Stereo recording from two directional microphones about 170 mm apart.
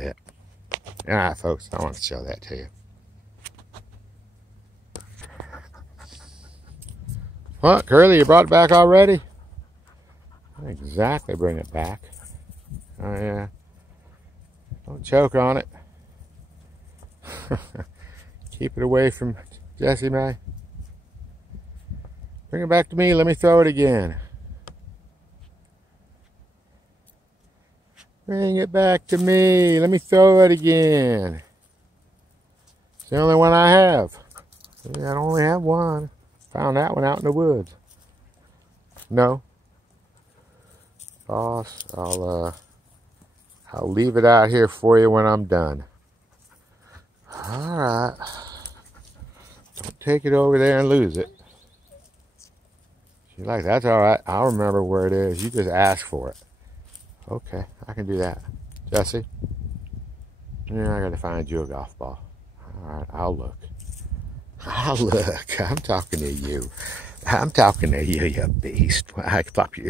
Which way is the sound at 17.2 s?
15° right (ahead or behind).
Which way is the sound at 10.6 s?
15° right (ahead or behind).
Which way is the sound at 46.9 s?
15° right (ahead or behind).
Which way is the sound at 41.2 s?
15° right (ahead or behind).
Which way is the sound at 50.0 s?
10° right (ahead or behind).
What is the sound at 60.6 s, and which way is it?
Speech, 15° right (ahead or behind).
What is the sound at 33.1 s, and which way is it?
Speech, 20° right (ahead or behind).